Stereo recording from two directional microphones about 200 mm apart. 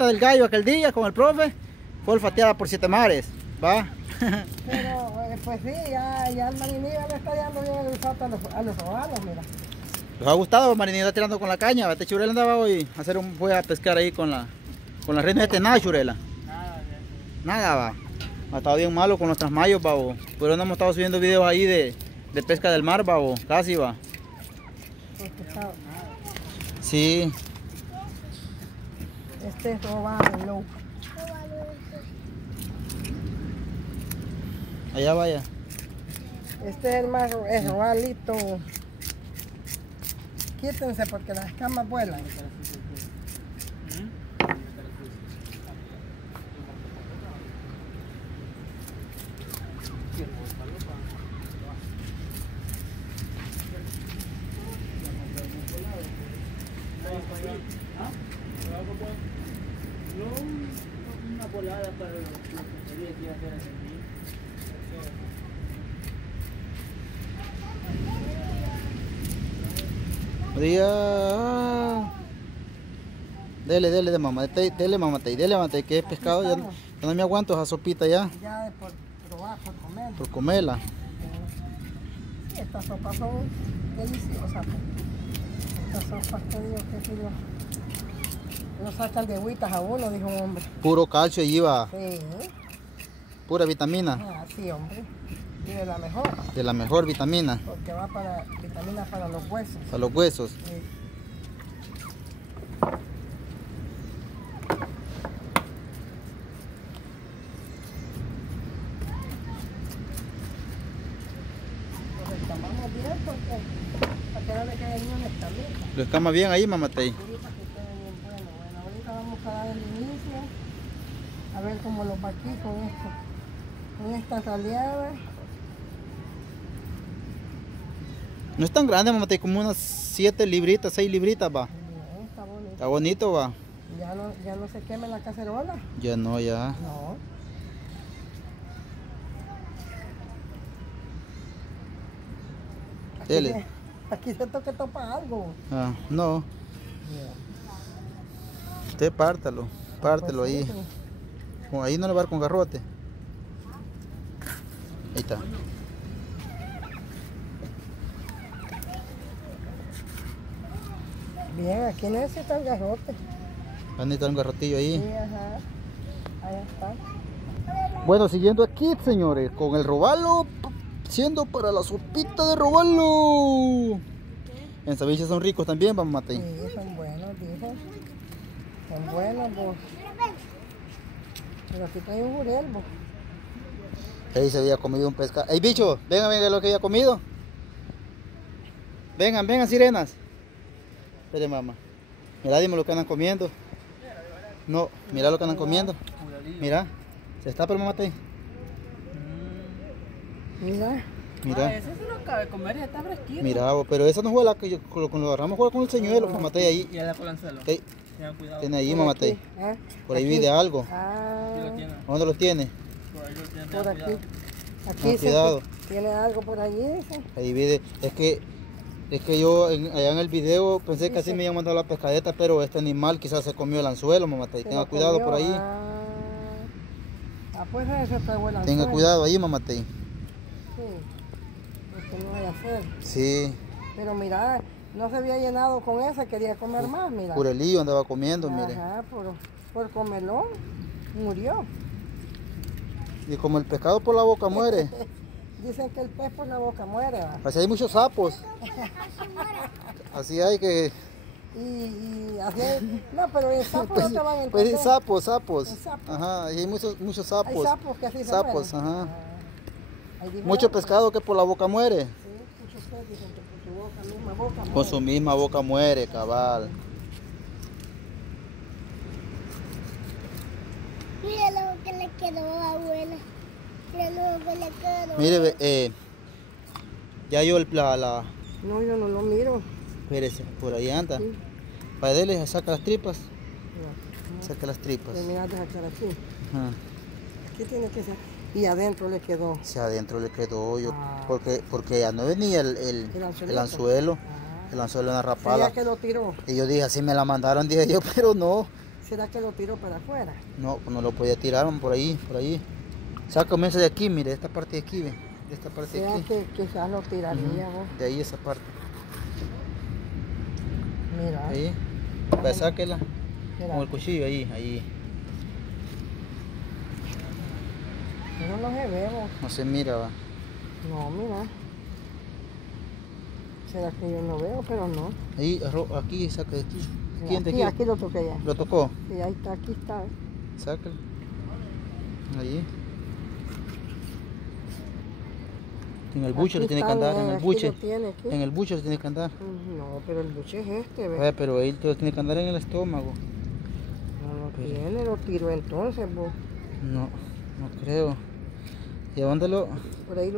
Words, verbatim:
del gallo aquel día con el profe fue olfateada por siete mares, ¿va? Pero pues sí, ya, ya el Marinilla le está dando bien el olfato a los, a los robados, mira. ¿Les ha gustado? Marinilla está tirando con la caña. Este Churela andaba hoy a hacer un, voy a pescar ahí con la con la reina de este nada, Churela. Nada, nada va. Ha estado bien malo con nuestras mayos, babo. Pero no hemos estado subiendo videos ahí de, de pesca del mar, babo. Casi va. Sí. Este es robado. Allá vaya. Este es el más es robalito. Quítense porque las escamas vuelan. No una volada para lo que quería que hacer aquí. Día. Dele, dele de mamá, dele mamá, dele mamá, que es pescado, ya, ya no me aguanto esa sopita ya. Ya de por probar, por comerla. Por comerla. Sí, estas sopas son deliciosas. Estas sopas que digo que si lo, lo sacan de agüitas a uno, dijo un hombre. Puro calcio allí va. Sí. Pura vitamina. Ah, sí, hombre. Y de la mejor. De la mejor vitamina. Porque va para vitamina para los huesos. Para los huesos. Sí. Lo escamamos bien porque para que no le quede ni una escamita. Lo escama bien ahí, Mamatey. Sí, para que quede bien bueno. Bueno, ahorita vamos a dar el inicio. A ver cómo lo va aquí con esto. Con estas raleadas. No es tan grande, mamá, como unas siete libritas, seis libritas va. Bien, está bonito. Está bonito va. Ya no, ya no se quema en la cacerola. Ya no, ya. No. Aquí, Dele. Se, aquí se toque topa algo. Ah, no. Yeah. Usted pártalo, pártelo pues ahí. Sí, sí. Ahí no le va a dar con garrote. Ahí está. Bien, aquí necesita el garrote. Necesita un garrotillo ahí. Sí, ajá. Ahí está. Bueno, siguiendo aquí, señores, con el robalo, siendo para la sopita de robalo. En ceviche son ricos también, vamos a matar. Sí, son buenos, dije. Son buenos, vos. Pero aquí trae un jurel, vos. Ahí se había comido un pescado. ¡Ey, bicho! Vengan, vengan lo que había comido. Vengan, vengan, sirenas. Espere, mamá. Mira, dime lo que andan comiendo. No, mira lo que andan comiendo. Mira, se está por mamá. Mira. Mira. Ah, ese se lo acaba de comer, está fresquito. Mira, pero esa no juega la que yo, con lo agarramos juega con el señuelo, mamá, ahí. Y a la colancelo. Sí. Cuidado. Tiene ahí, mamá, ¿eh? Por ahí vi de algo. Ah. Sí, lo tiene. ¿Dónde lo tiene? Por ahí lo tiene. Por aquí. Cuidado. Aquí no, cuidado. Tiene algo por allí. Ese. Ahí vi de, es que es que yo en, allá en el video pensé sí, que así sí. me iban mandado la pescadeta, pero este animal quizás se comió el anzuelo, mamá. Tenga cuidado comió. Por ahí. Ah, ah pues eso está bueno. Tenga cuidado ahí, mamá. Sí. Porque no vaya a hacer. Sí. Pero mira, no se había llenado con esa, quería comer más, mira. Purelillo andaba comiendo, mire. Ajá, por, por comelón, murió. Y como el pescado por la boca muere. Dicen que el pez por la boca muere, ¿va? Así hay muchos sapos. Así hay que... Y, y así hay... No, pero el sapo pues, no te van a entender. Pues hay sapos, sapos. Sapo. Ajá, y hay muchos, muchos sapos. Hay sapos que así se sapos, mueren. Ajá. Ah, mucho pescado que por la boca muere. Sí, muchos peces dicen que por su boca, misma boca muere. Con su misma boca muere, cabal. Mira lo que le quedó, abuela. Mira lo que le quedó. Mire, eh, ya yo el, la, la... No, yo no lo miro. Espérese, por ahí anda. Sí. Para él, saca las tripas. No, no. Saca las tripas. Terminar de sacar aquí. Ajá. Aquí tiene que ser. Y adentro le quedó. Sí, adentro le quedó yo. Ah. Porque, porque ya no venía el, el, el, el anzuelo. Ah. El anzuelo en la rapada. ¿Será que lo tiró? Y yo dije, así me la mandaron, dije yo, pero no. ¿Será que lo tiró para afuera? No, no lo podía tirar por ahí, por ahí. Sácame esa de aquí, mire, esta parte de aquí, ve. De esta parte de aquí. Que quizás lo tiraría, uh-huh. vos. De ahí esa parte. Mira. Ahí. Pues sáquela. Mira. Con el cuchillo ahí, ahí. Pero no se ve, vos. No se mira, va. No, mira. ¿Será que yo no veo? Pero no. Ahí, aquí, saca de aquí. Aquí, aquí, aquí lo toqué ya. ¿Lo tocó? Sí, ahí está, aquí está. ¿eh? Sácalo. Ahí. En el buche le tiene que andar, en el buche. Tiene, en el buche le tiene que andar. No, pero el buche es este, ¿ves? Pero él tiene que andar en el estómago. No lo pero... tiene, lo tiró entonces, vos. No, no creo. ¿Y a dónde lo...? Por ahí lo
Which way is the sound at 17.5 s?
10° left (ahead or behind).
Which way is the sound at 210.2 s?
15° right (ahead or behind).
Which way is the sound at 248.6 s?
30° right (ahead or behind).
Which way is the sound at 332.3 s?
Centre (ahead or behind).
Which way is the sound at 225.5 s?
40° right (ahead or behind).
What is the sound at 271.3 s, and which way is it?
Child singing, 40° right (ahead or behind).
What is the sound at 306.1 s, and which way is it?
Speech, 25° right (ahead or behind).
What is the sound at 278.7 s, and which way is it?
Speech, 55° right (ahead or behind).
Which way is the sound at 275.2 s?
15° right (ahead or behind).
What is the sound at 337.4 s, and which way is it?
Speech, 10° left (ahead or behind).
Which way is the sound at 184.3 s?
15° right (ahead or behind).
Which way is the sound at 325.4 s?
5° left (ahead or behind).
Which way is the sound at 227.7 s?
35° right (ahead or behind).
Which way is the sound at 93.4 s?
5° right (ahead or behind).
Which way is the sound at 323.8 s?
10° right (ahead or behind).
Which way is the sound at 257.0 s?
15° right (ahead or behind).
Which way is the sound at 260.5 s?
15° right (ahead or behind).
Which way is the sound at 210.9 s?
35° right (ahead or behind).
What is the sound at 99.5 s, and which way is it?
Speech, centre (ahead or behind).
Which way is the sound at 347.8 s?
5° left (ahead or behind).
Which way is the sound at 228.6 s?
20° right (ahead or behind).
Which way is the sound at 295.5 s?
45° right (ahead or behind).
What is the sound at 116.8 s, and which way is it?
Speech, 5° right (ahead or behind).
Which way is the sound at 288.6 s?
45° right (ahead or behind).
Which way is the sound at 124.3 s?
5° right (ahead or behind).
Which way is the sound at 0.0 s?
10° left (ahead or behind).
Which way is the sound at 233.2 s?
15° right (ahead or behind).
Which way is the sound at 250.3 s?
15° right (ahead or behind).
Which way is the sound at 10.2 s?
Centre (ahead or behind).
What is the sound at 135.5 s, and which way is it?
Speech, 5° right (ahead or behind).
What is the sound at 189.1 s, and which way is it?
Speech, 15° right (ahead or behind).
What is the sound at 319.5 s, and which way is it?
Speech, centre (ahead or behind).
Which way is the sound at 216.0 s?
50° right (ahead or behind).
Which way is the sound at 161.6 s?
45° left (ahead or behind).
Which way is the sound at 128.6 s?
5° right (ahead or behind).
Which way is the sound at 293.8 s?
15° right (ahead or behind).